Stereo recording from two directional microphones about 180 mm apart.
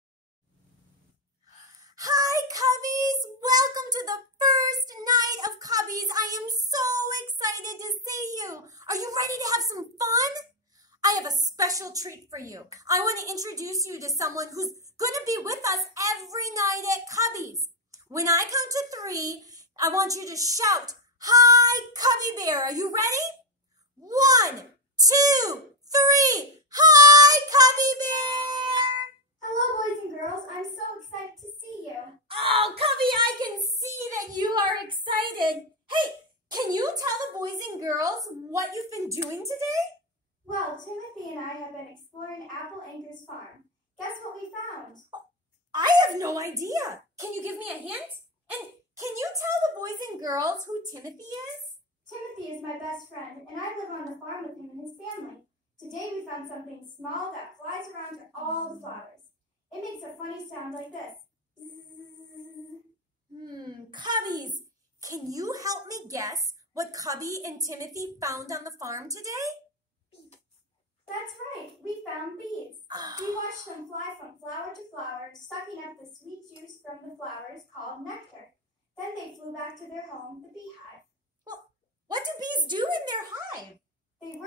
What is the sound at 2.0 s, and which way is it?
Child singing, 20° right (ahead or behind).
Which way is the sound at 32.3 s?
30° right (ahead or behind).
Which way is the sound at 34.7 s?
25° right (ahead or behind).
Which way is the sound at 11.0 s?
20° right (ahead or behind).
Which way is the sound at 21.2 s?
20° right (ahead or behind).